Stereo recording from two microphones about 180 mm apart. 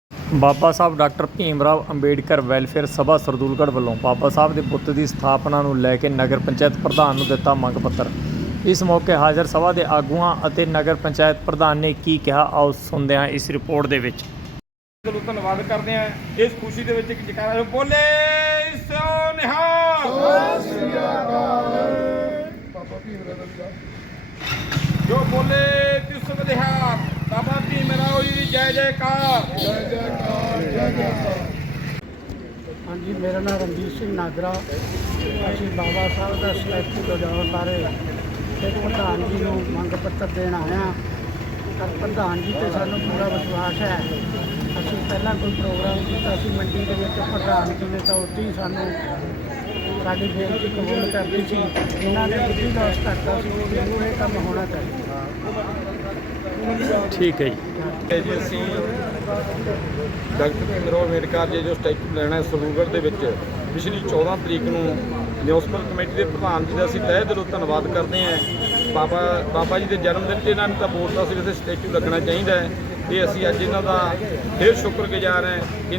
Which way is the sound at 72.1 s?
5° left (ahead or behind).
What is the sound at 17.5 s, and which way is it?
Speech, 15° left (ahead or behind).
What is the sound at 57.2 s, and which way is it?
Speech, 5° left (ahead or behind).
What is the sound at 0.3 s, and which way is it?
A man's voice, 10° right (ahead or behind).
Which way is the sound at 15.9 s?
10° left (ahead or behind).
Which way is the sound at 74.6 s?
5° left (ahead or behind).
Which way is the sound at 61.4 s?
Centre (ahead or behind).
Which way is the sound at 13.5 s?
5° right (ahead or behind).